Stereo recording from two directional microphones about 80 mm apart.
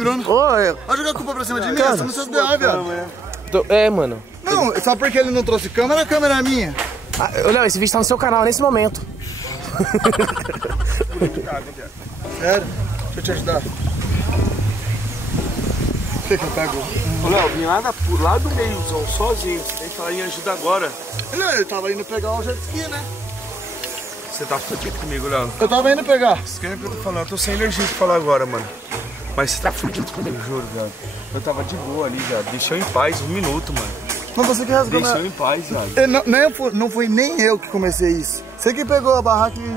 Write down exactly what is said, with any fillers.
Oi. Vai jogar a culpa pra cima de mim? Cara, essa não seus B O, viado. É, mano. Não, só porque ele não trouxe câmera, a câmera é minha. Ah, Léo, esse vídeo tá no seu canal nesse momento. Sério? Deixa eu te ajudar. O que que eu pego? Ô, Léo, vim lá, da, lá do meiozão, sozinho. Você tem que falar em ajuda agora. Não, eu tava indo pegar o jet ski, né? Você tá fudido comigo, Léo. Eu tava indo pegar. Você quer que eu tô falando? Eu tô sem energia pra falar agora, mano. Mas você tá fudido comigo, juro, velho. Eu tava de boa ali, velho. Deixou em paz um minuto, mano. Mas você que rasgou. Deixou na... em paz, velho. Não, não, foi, não foi nem eu que comecei isso. Você que pegou a barraca e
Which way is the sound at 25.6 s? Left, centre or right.
Right.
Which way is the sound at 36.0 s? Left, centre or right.
Centre.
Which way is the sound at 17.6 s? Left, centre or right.
Centre.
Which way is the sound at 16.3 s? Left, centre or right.
Centre.